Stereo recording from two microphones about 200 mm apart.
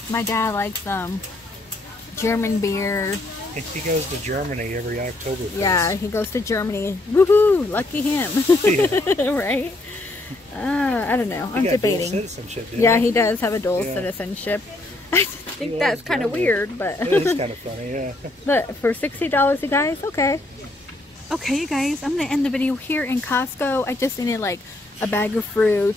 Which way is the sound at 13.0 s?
15° left (ahead or behind).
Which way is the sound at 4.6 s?
45° right (ahead or behind).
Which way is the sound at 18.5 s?
10° left (ahead or behind).